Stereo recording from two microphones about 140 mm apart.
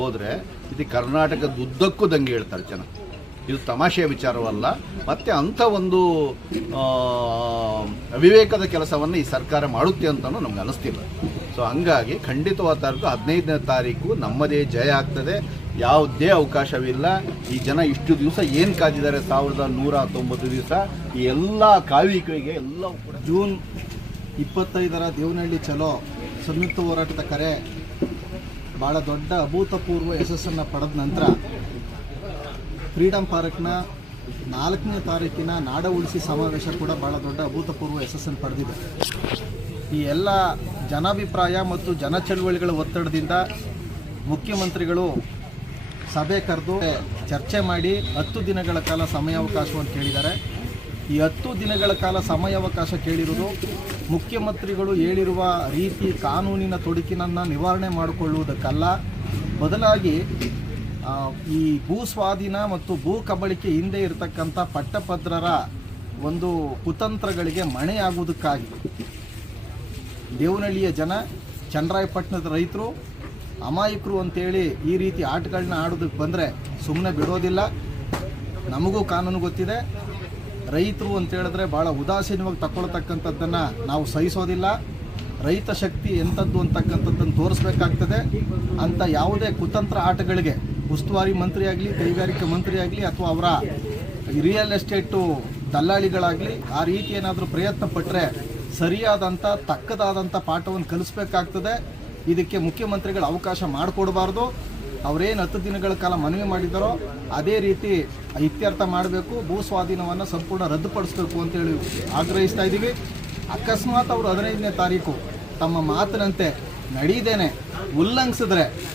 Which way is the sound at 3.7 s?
5° right (ahead or behind).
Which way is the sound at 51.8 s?
5° right (ahead or behind).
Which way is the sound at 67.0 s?
5° right (ahead or behind).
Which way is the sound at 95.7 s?
5° right (ahead or behind).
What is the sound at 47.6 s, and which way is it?
Speech, 5° right (ahead or behind).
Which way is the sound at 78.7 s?
Centre (ahead or behind).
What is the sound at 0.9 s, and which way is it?
Speech, centre (ahead or behind).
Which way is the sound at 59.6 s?
35° right (ahead or behind).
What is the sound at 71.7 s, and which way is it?
Speech, centre (ahead or behind).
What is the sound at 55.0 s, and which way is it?
Speech, 10° right (ahead or behind).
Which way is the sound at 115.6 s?
5° right (ahead or behind).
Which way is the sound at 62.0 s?
5° right (ahead or behind).